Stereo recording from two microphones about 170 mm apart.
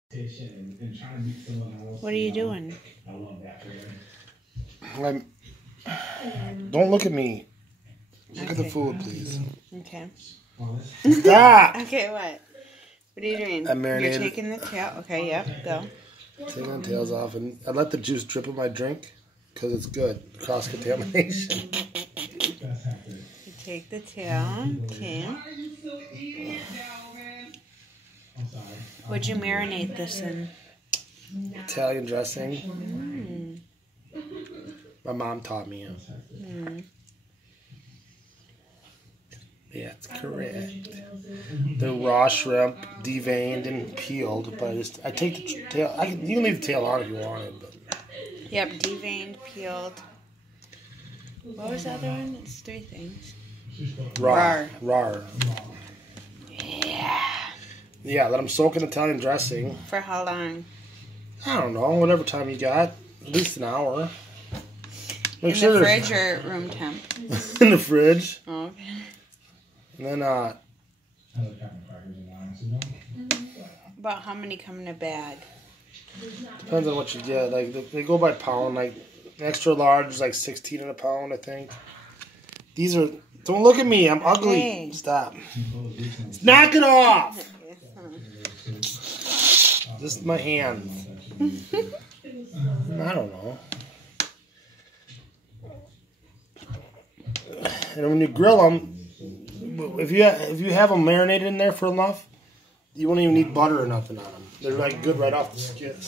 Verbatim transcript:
What are you doing? I'm, don't look at me. Look okay. at the food, please. Okay. Stop! Okay, what? What are you doing? I'm marinating. You're taking the tail. Okay, yep, go. Taking the tails off, and I let the juice drip in my drink because it's good. Cross-contamination. You take the tail. Okay. What'd you marinate this in? Italian dressing. Mm. My mom taught me it. Mm. Yeah, it's correct. The raw shrimp, deveined and peeled, but I just I take the tail. I can, you can leave the tail on if you want it, but. Yep, deveined, peeled. What was the other one? It's three things. Raw. Raw. Yeah. Yeah, let them soak in Italian dressing. For how long? I don't know, whatever time you got. At least an hour. Make in sure the fridge or room temp? In the fridge. Oh, okay. And then, uh... about how many come in a bag? Depends on what you get. Like, they go by pound. Like, extra large is like sixteen in a pound, I think. These are... Don't look at me. I'm ugly. Hey. Stop. Knock it off! Just my hands. I don't know. And when you grill them, if you if you have them marinated in there for enough, you won't even need butter or nothing on them. They're like good right off the skins.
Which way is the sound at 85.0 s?
Centre (ahead or behind).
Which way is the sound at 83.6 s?
10° right (ahead or behind).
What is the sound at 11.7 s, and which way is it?
Speech, 10° right (ahead or behind).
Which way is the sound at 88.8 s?
5° right (ahead or behind).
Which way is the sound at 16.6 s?
30° right (ahead or behind).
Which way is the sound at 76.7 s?
15° right (ahead or behind).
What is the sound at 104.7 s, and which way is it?
Speech, 20° right (ahead or behind).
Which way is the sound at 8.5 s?
15° right (ahead or behind).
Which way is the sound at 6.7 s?
5° left (ahead or behind).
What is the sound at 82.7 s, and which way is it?
Speech, 15° right (ahead or behind).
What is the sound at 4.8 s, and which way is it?
Speech, 5° right (ahead or behind).